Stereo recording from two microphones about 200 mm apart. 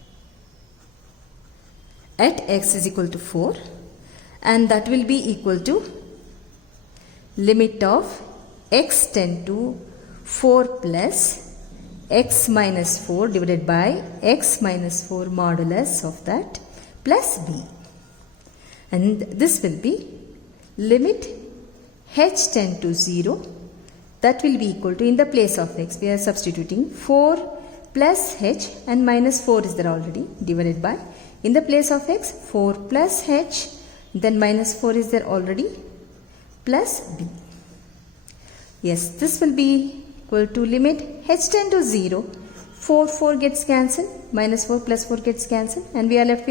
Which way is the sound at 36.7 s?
50° left (ahead or behind).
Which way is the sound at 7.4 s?
55° left (ahead or behind).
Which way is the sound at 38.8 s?
55° left (ahead or behind).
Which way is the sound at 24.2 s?
50° left (ahead or behind).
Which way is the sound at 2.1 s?
60° left (ahead or behind).